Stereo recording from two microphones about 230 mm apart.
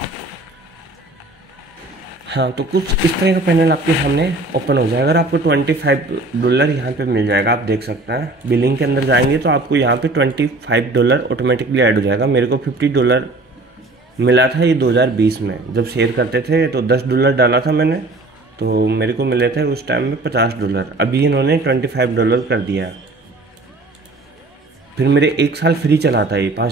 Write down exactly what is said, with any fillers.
हाँ, तो कुछ इस तरह का पैनल आपके सामने ओपन हो जाएगा। अगर आपको पच्चीस डॉलर यहाँ पे मिल जाएगा, आप देख सकते हैं। बिलिंग के अंदर जाएंगे तो आपको यहाँ पे पच्चीस डॉलर ऑटोमेटिकली ऐड हो जाएगा। मेरे को पचास डॉलर मिला था ये दो हज़ार बीस में, जब शेयर करते थे तो दस डॉलर डाला था मैंने, तो मेरे को मिले थे उस टाइम में पचास डॉलर। अभी इन्होंने पच्चीस डॉलर कर दिया। फिर मेरे एक साल फ्री चला था ये, पाँच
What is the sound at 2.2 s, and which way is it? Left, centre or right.
Speech, right.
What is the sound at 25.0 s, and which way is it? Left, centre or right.
Speech, right.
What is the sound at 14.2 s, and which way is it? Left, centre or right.
Speech, right.